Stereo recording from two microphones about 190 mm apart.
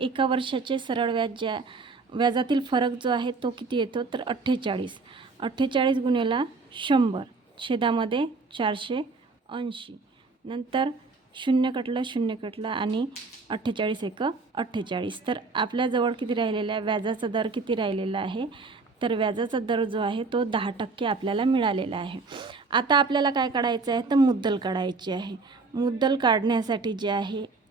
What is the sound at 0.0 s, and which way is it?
Speech, 25° right (ahead or behind).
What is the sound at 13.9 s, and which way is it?
A woman's voice, 25° right (ahead or behind).